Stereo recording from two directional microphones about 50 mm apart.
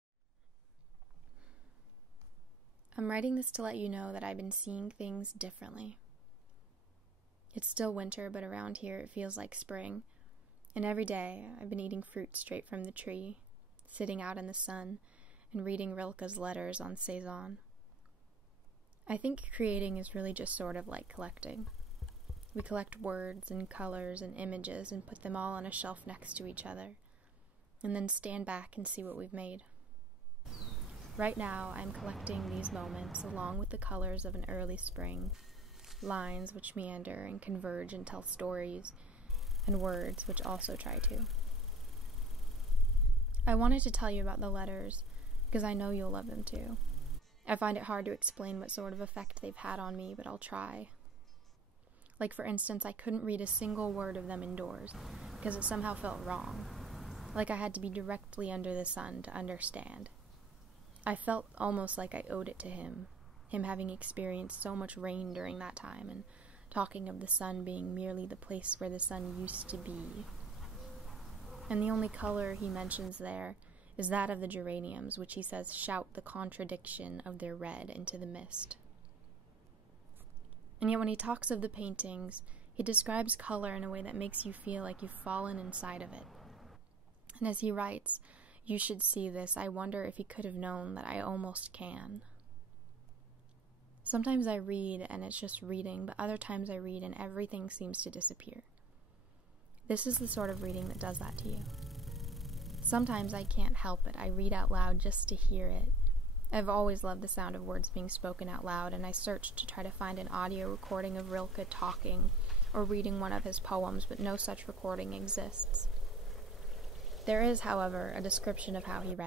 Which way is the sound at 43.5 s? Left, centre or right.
Right.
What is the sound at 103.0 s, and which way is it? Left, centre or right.
Speech, right.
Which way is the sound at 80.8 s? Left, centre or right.
Right.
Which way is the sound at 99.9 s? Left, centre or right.
Right.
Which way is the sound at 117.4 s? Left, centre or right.
Centre.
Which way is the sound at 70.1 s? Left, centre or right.
Centre.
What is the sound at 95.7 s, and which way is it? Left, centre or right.
Speech, right.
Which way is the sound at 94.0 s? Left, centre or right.
Right.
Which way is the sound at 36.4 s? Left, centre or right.
Right.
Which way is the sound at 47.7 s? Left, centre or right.
Right.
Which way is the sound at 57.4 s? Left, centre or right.
Right.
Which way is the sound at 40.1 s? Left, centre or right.
Right.